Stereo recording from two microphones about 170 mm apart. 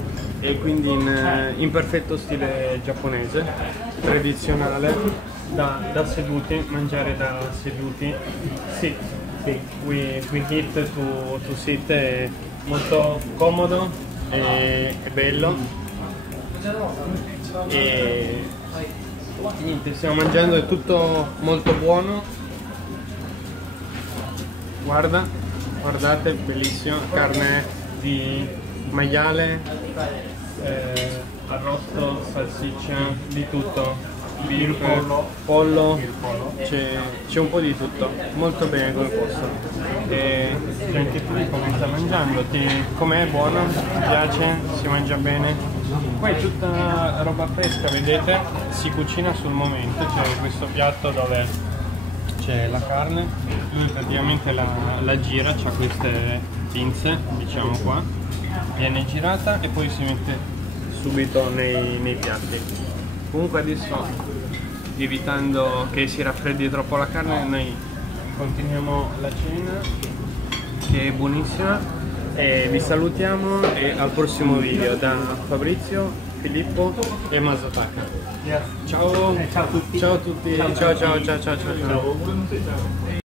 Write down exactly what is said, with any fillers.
e quindi in, in perfetto stile giapponese, tradizionale, da, da seduti, mangiare da seduti. Sì, sì. We, we eat to, to sit, è molto comodo e, e bello. E niente, stiamo mangiando, è tutto molto buono. Guarda, guardate, bellissimo, carne di maiale, eh, arrosto, salsiccia, di tutto, beef, pollo, pollo. c'è un po' di tutto, molto bene come posto. E anche tu come stai mangiando, com'è? Buono? Ti piace? Si mangia bene? Qua è tutta roba fresca, vedete? Si cucina sul momento, c'è questo piatto dove c'è la carne, lui praticamente la, la gira, c'ha queste pinze, diciamo qua, viene girata e poi si mette subito nei, nei piatti. Comunque adesso, evitando che si raffreddi troppo la carne, noi continuiamo la cena che è buonissima e vi salutiamo e al prossimo video da Fabrizio, Filippo e Masataka. Yes. Ciao. Ciao a tutti. Ciao a tutti. Ciao ciao ciao ciao ciao ciao. ciao.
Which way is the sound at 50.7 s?
40° right (ahead or behind).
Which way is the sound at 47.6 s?
35° right (ahead or behind).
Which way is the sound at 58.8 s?
35° right (ahead or behind).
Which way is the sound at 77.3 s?
30° right (ahead or behind).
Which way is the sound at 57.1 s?
45° right (ahead or behind).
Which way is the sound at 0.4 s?
20° right (ahead or behind).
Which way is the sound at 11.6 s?
15° right (ahead or behind).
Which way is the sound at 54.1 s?
30° right (ahead or behind).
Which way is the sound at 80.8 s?
10° right (ahead or behind).